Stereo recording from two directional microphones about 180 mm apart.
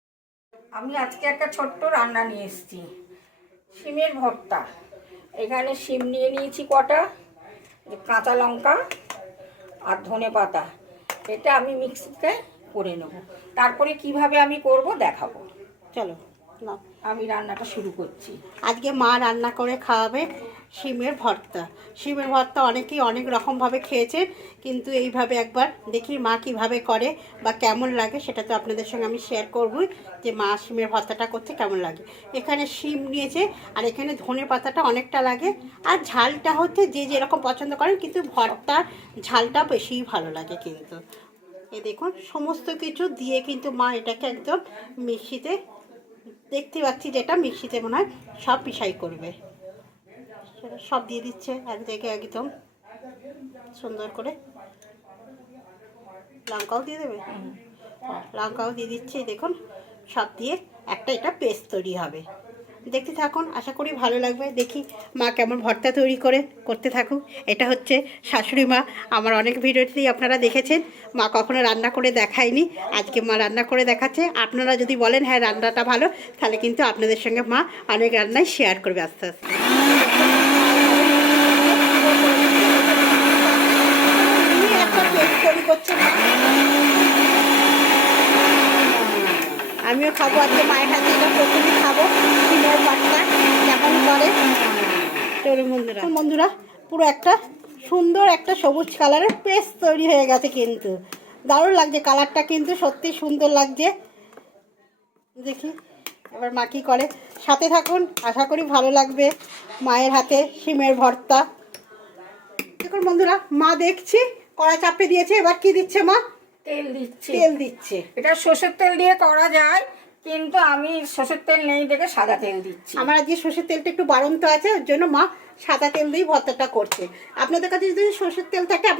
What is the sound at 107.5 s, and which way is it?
Speech, 10° left (ahead or behind).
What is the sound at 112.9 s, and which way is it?
Speech, 20° right (ahead or behind).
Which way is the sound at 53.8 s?
5° left (ahead or behind).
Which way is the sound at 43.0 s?
Centre (ahead or behind).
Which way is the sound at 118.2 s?
90° right.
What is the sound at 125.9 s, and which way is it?
Speech, centre (ahead or behind).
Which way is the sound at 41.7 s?
Centre (ahead or behind).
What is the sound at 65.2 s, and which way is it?
A woman's voice, centre (ahead or behind).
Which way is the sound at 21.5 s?
5° right (ahead or behind).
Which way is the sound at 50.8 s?
Centre (ahead or behind).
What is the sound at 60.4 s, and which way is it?
A woman's voice, 10° left (ahead or behind).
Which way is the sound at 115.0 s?
15° right (ahead or behind).